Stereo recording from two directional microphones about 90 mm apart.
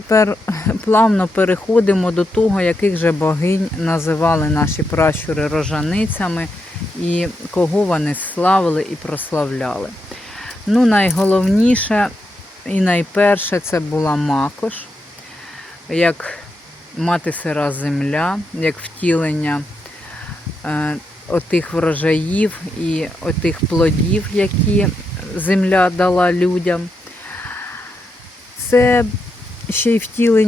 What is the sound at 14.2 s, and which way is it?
Speech, 5° left (ahead or behind).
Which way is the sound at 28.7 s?
25° left (ahead or behind).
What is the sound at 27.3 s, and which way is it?
Sniff, 20° left (ahead or behind).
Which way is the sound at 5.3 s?
5° left (ahead or behind).